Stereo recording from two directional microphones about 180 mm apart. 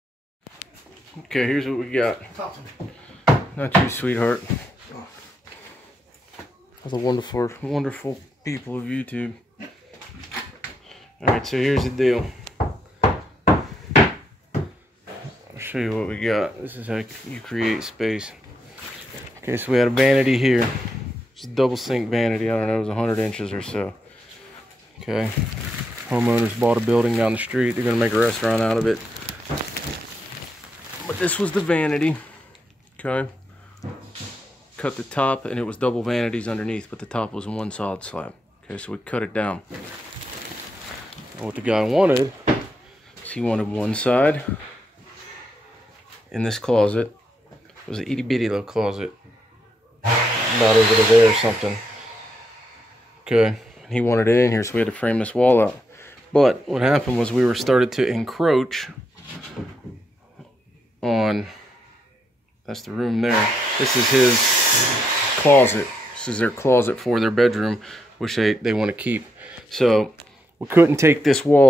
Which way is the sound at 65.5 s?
10° left (ahead or behind).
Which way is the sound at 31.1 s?
5° left (ahead or behind).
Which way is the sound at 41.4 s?
5° right (ahead or behind).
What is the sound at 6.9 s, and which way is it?
Speech, 25° left (ahead or behind).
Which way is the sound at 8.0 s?
15° left (ahead or behind).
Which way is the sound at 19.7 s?
Centre (ahead or behind).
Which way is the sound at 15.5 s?
10° right (ahead or behind).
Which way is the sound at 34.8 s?
5° left (ahead or behind).